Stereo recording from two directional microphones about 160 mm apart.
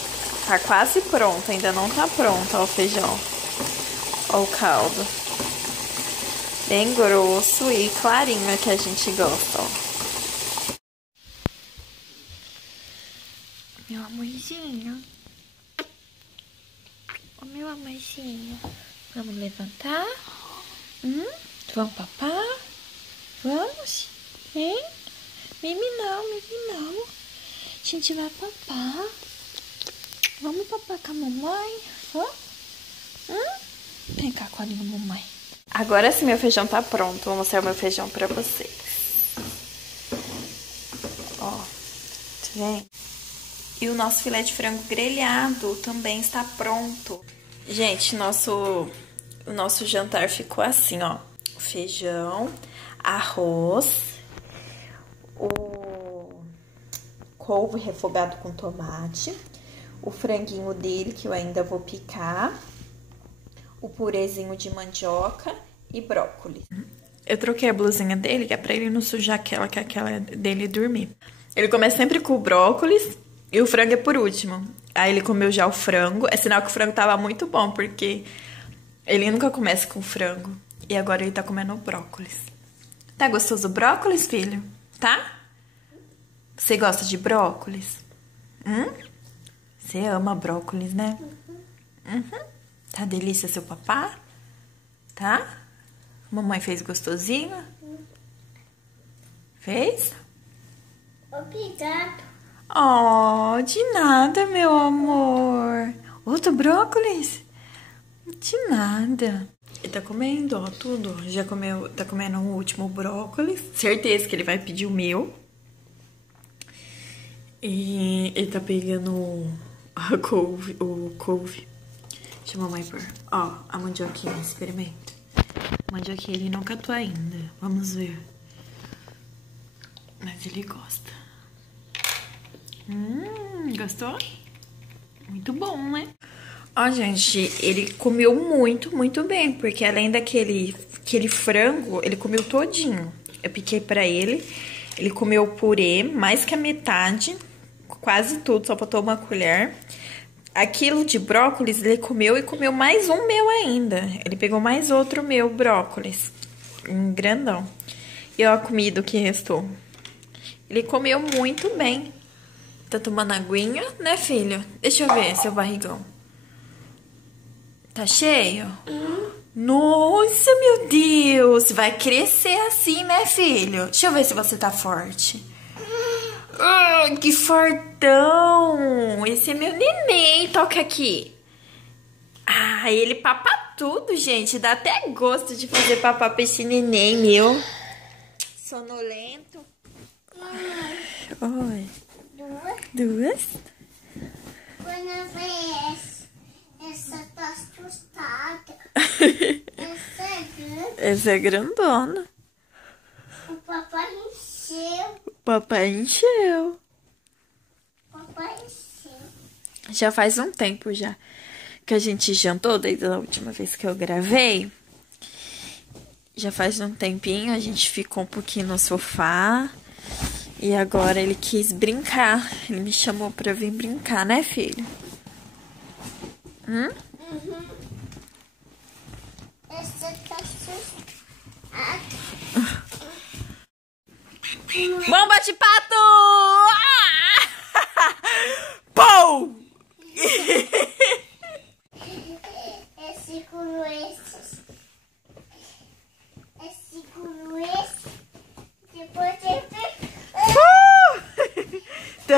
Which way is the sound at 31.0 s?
25° right (ahead or behind).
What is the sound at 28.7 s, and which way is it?
Speech, 15° right (ahead or behind).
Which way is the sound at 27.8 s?
65° right (ahead or behind).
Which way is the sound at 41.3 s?
10° left (ahead or behind).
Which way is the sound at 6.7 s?
10° left (ahead or behind).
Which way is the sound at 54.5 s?
15° right (ahead or behind).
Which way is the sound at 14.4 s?
15° right (ahead or behind).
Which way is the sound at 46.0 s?
5° left (ahead or behind).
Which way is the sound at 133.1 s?
5° left (ahead or behind).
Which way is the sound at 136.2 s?
5° left (ahead or behind).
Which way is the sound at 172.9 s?
25° left (ahead or behind).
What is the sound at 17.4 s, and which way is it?
Speech, 10° right (ahead or behind).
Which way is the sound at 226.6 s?
10° right (ahead or behind).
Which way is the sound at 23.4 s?
15° right (ahead or behind).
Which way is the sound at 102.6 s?
5° left (ahead or behind).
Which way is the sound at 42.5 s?
5° left (ahead or behind).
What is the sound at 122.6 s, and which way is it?
A woman's voice, 20° left (ahead or behind).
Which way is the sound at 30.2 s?
15° right (ahead or behind).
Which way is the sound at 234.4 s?
55° right (ahead or behind).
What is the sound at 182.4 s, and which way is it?
Speech, 10° left (ahead or behind).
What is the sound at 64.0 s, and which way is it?
A woman's voice, 20° right (ahead or behind).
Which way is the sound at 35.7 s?
5° right (ahead or behind).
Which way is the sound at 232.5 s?
5° left (ahead or behind).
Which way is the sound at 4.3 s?
10° left (ahead or behind).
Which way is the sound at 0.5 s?
5° left (ahead or behind).